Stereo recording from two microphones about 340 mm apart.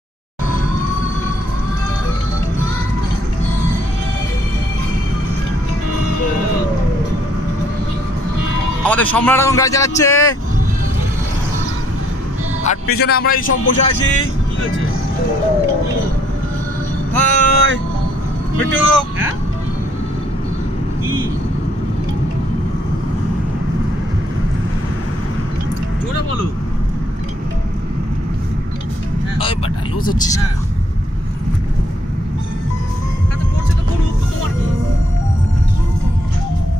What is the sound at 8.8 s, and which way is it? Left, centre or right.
A man's voice, centre.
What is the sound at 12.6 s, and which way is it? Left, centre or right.
Speech, left.